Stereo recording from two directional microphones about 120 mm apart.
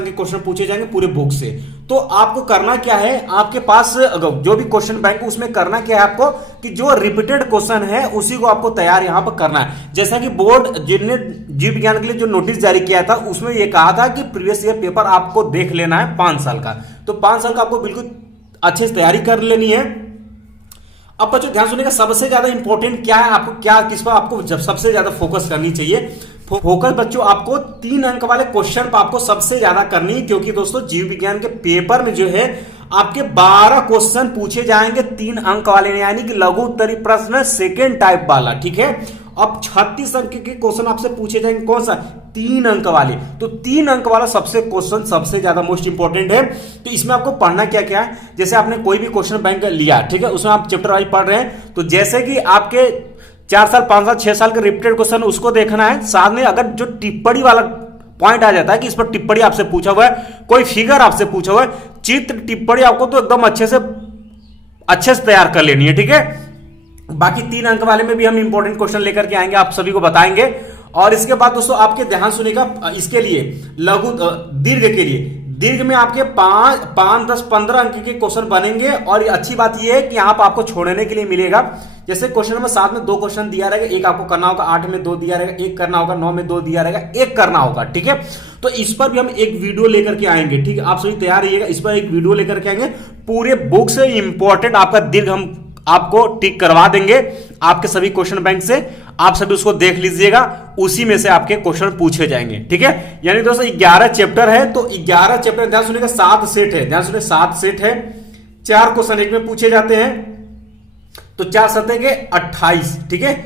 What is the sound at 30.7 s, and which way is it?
Speech, 30° right (ahead or behind).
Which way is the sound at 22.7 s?
35° right (ahead or behind).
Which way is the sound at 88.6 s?
45° right (ahead or behind).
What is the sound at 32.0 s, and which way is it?
Speech, 45° right (ahead or behind).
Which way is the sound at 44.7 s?
35° right (ahead or behind).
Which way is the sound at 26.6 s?
35° right (ahead or behind).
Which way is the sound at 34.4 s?
30° right (ahead or behind).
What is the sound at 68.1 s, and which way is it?
A man's voice, 20° right (ahead or behind).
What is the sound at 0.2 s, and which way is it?
A woman's voice, 65° right (ahead or behind).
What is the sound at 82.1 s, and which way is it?
Speech, 35° right (ahead or behind).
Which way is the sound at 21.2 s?
60° right (ahead or behind).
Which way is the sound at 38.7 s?
50° right (ahead or behind).